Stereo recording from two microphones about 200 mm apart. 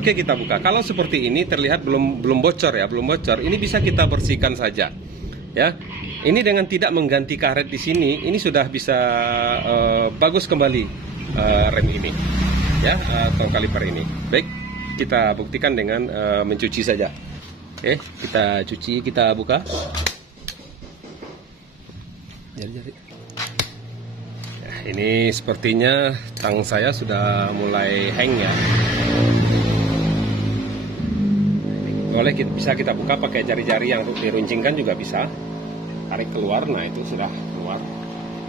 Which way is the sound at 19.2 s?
60° right (ahead or behind).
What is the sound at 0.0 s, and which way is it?
Speech, 50° right (ahead or behind).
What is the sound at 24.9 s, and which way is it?
Speech, 55° right (ahead or behind).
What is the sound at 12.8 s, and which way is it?
Speech, 55° right (ahead or behind).